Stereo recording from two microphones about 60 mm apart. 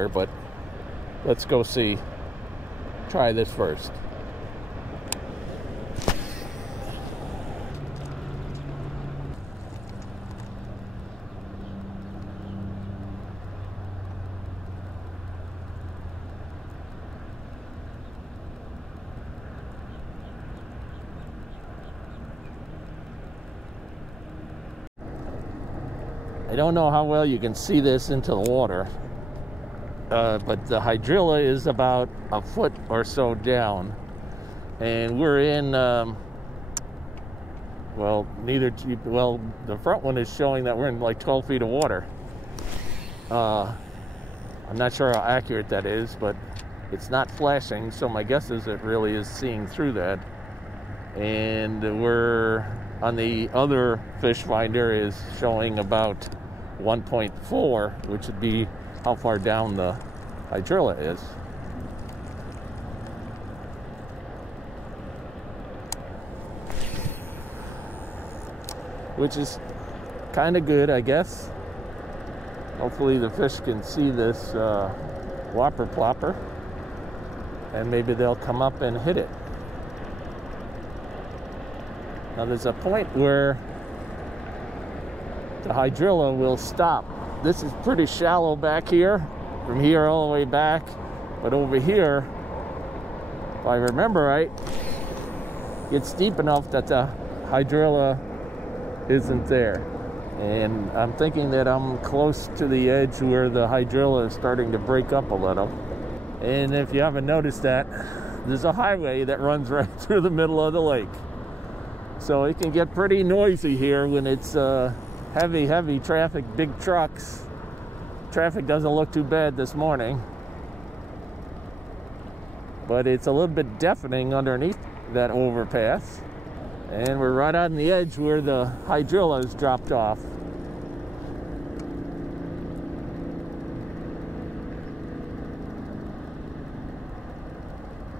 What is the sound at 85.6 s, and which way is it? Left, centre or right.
Speech, right.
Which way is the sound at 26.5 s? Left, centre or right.
Right.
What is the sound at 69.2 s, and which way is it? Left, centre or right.
Speech, right.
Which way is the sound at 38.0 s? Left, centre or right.
Right.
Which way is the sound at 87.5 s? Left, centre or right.
Right.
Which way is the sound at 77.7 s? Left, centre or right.
Right.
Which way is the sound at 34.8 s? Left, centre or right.
Right.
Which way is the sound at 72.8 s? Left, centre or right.
Right.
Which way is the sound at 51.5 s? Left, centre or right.
Right.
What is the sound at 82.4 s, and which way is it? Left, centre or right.
Speech, right.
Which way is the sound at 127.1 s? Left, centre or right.
Right.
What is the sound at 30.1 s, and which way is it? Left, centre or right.
Speech, right.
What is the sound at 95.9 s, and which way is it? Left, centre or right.
Speech, right.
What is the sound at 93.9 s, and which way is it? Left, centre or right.
Speech, right.